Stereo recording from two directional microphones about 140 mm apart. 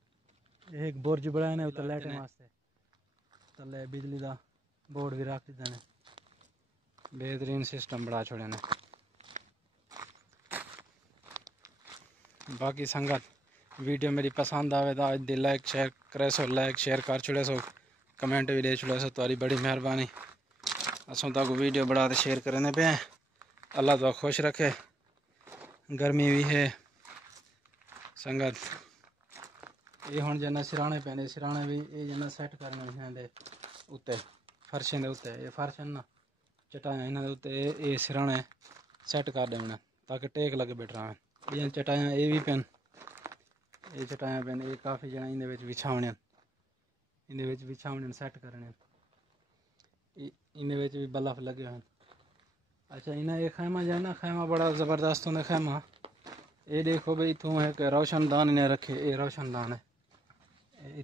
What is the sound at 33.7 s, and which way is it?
Speech, 35° right (ahead or behind).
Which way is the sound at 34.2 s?
40° right (ahead or behind).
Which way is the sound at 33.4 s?
55° right (ahead or behind).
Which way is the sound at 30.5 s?
25° right (ahead or behind).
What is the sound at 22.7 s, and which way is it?
Speech, centre (ahead or behind).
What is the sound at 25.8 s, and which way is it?
Speech, 15° left (ahead or behind).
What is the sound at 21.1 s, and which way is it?
Speech, 5° left (ahead or behind).